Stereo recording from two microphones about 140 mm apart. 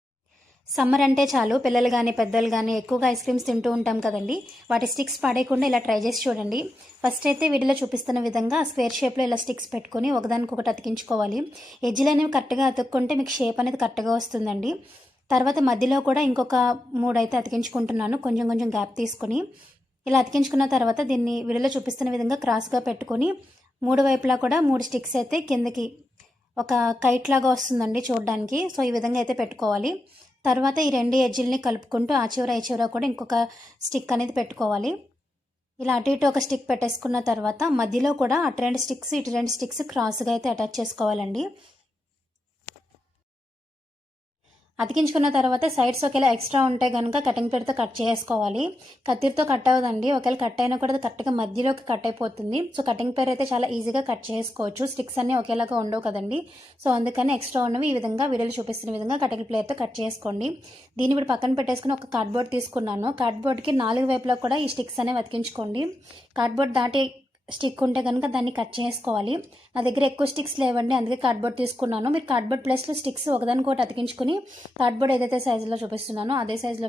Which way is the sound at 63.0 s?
30° right (ahead or behind).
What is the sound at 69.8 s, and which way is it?
A woman's voice, 35° right (ahead or behind).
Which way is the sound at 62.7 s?
20° right (ahead or behind).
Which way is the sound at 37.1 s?
25° right (ahead or behind).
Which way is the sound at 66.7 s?
35° right (ahead or behind).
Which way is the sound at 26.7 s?
20° right (ahead or behind).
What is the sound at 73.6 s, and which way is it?
A woman's voice, 40° right (ahead or behind).